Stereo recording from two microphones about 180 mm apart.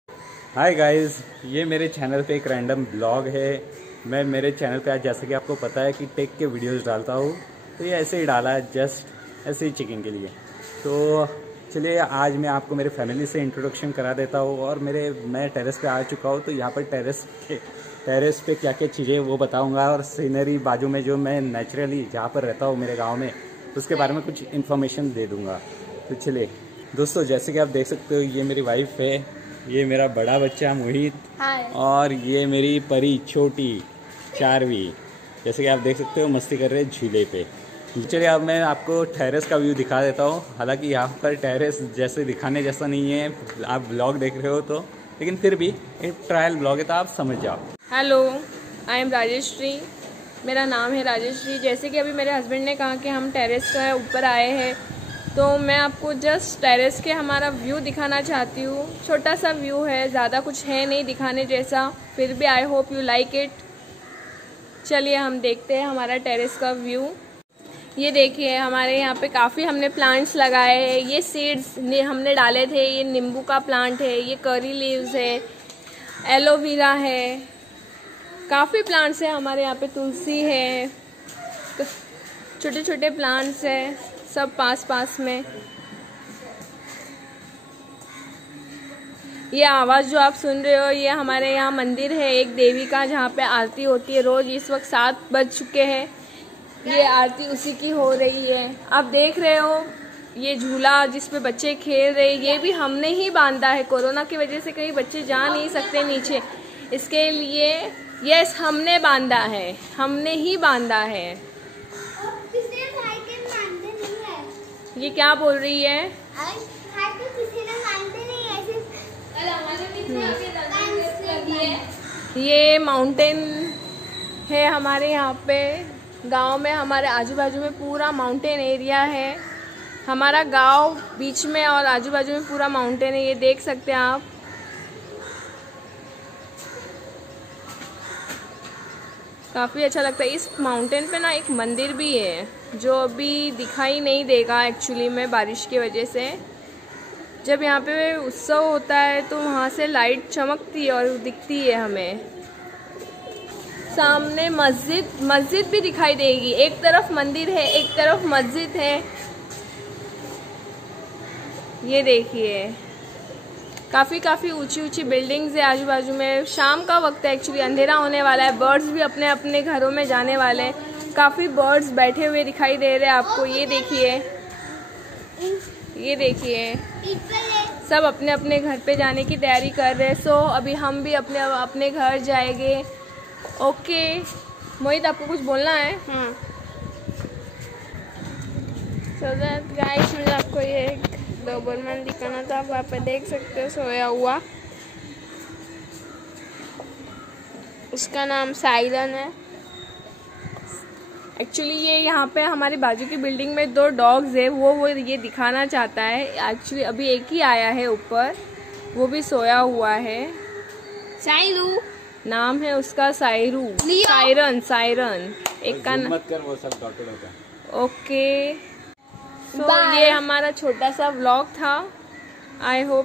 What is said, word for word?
Hi guys, ये मेरे channel पे एक रैंडम ब्लॉग है। मैं मेरे चैनल पे आज, जैसे कि आपको पता है कि टेक के वीडियोस डालता हूँ, तो ये ऐसे ही डाला है, जस्ट ऐसे ही चिकन के लिए। तो चलिए आज मैं आपको मेरे फैमिली से इंट्रोडक्शन करा देता हूँ और मेरे मैं टेरेस पे आ चुका हूँ। तो यहाँ पर टेरेस पे टेरेस पे क्या क्या चीज़ें वो बताऊँगा, और सीनरी बाजू में जो मैं नेचुरली जहाँ पर रहता हूँ मेरे गाँव में, उसके बारे में कुछ इन्फॉर्मेशन दे दूँगा। तो चलिए दोस्तों, जैसे कि आप देख सकते हो, ये मेरी वाइफ है, ये मेरा बड़ा बच्चा मोहित, और ये मेरी परी छोटी चारवी। जैसे कि आप देख सकते हो मस्ती कर रहे हैं झूले पे। चलिए अब मैं आपको टेरेस का व्यू दिखा देता हूँ। हालांकि यहाँ पर टेरेस जैसे दिखाने जैसा नहीं है, आप ब्लॉग देख रहे हो तो, लेकिन फिर भी एक ट्रायल ब्लॉग है तो आप समझ जाओ। हेलो, आई एम राजेश्री, मेरा नाम है राजेश्री। जैसे कि अभी मेरे हस्बैंड ने कहा कि हम टेरेस का ऊपर आए हैं, तो मैं आपको जस्ट टेरेस के हमारा व्यू दिखाना चाहती हूँ। छोटा सा व्यू है, ज़्यादा कुछ है नहीं दिखाने जैसा, फिर भी I hope you like it. चलिए हम देखते हैं हमारा टेरेस का व्यू। ये देखिए, हमारे यहाँ पे काफ़ी हमने प्लांट्स लगाए हैं। ये सीड्स हमने डाले थे। ये नींबू का प्लांट है, ये करी लीव्स है, एलोवेरा है, काफ़ी प्लांट्स है हमारे यहाँ पे। तुलसी है, छोटे छोटे प्लांट्स है, सब पास पास में। ये आवाज़ जो आप सुन रहे हो, ये हमारे यहाँ मंदिर है एक देवी का, जहाँ पे आरती होती है रोज़। इस वक्त सात बज चुके हैं, ये आरती उसी की हो रही है। आप देख रहे हो ये झूला जिस पे बच्चे खेल रहे हैं, ये भी हमने ही बांधा है। कोरोना की वजह से कहीं बच्चे जा नहीं सकते नीचे, इसके लिए यस हमने बांधा है, हमने ही बांधा है। ये क्या बोल रही है? ये माउंटेन है हमारे यहाँ पे गांव में। हमारे आजू बाजू में पूरा माउंटेन एरिया है। हमारा गांव बीच में और आजू बाजू में पूरा माउंटेन है, ये देख सकते हैं आप। काफ़ी अच्छा लगता है। इस माउंटेन पे ना एक मंदिर भी है, जो अभी दिखाई नहीं देगा एक्चुअली में बारिश की वजह से। जब यहाँ पे उत्सव होता है तो वहाँ से लाइट चमकती है और दिखती है हमें। सामने मस्जिद मस्जिद भी दिखाई देगी। एक तरफ मंदिर है, एक तरफ मस्जिद है। ये देखिए, काफ़ी काफ़ी ऊंची ऊंची बिल्डिंग्स है आजू बाजू में। शाम का वक्त है एक्चुअली, अंधेरा होने वाला है। बर्ड्स भी अपने अपने घरों में जाने वाले हैं। काफ़ी बर्ड्स बैठे हुए दिखाई दे रहे हैं आपको। ये देखिए, ये देखिए, सब अपने अपने घर पे जाने की तैयारी कर रहे हैं। सो अभी हम भी अपने अपने घर जाएंगे। ओके मोहित, आपको कुछ बोलना है? हाँ। सो दैट गाइस, मैं आपको ये डोबरमैन दिखाना था। आप वहाँ पे देख सकते हो सोया हुआ, उसका नाम साइरन है। एक्चुअली ये यहाँ पे हमारी बाजू की बिल्डिंग में दो डॉग्स है, वो वो ये दिखाना चाहता है। एक्चुअली अभी एक ही आया है ऊपर, वो भी सोया हुआ है। साइरू नाम है उसका, साइरू, साइरन साइरन एक का नाम। मत कर, वो सब डॉटेड होता है। ओके, सो ये हमारा छोटा सा व्लॉग था। I hope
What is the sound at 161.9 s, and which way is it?
A woman's voice, 5° left (ahead or behind).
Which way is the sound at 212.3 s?
5° left (ahead or behind).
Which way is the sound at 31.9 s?
5° right (ahead or behind).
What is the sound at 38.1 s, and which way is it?
A man's voice, 5° right (ahead or behind).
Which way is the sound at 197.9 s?
Centre (ahead or behind).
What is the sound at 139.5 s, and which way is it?
A woman's voice, centre (ahead or behind).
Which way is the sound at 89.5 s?
5° right (ahead or behind).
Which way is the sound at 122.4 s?
5° left (ahead or behind).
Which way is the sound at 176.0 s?
5° right (ahead or behind).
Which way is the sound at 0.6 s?
15° right (ahead or behind).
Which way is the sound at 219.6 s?
20° right (ahead or behind).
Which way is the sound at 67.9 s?
5° right (ahead or behind).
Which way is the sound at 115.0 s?
5° right (ahead or behind).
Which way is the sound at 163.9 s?
Centre (ahead or behind).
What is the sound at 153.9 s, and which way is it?
A woman's voice, 20° right (ahead or behind).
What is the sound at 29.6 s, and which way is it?
Speech, 50° right (ahead or behind).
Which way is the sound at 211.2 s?
40° right (ahead or behind).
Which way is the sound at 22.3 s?
15° right (ahead or behind).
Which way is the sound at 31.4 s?
15° left (ahead or behind).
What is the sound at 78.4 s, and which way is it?
A woman's voice, 5° right (ahead or behind).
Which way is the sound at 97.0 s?
20° right (ahead or behind).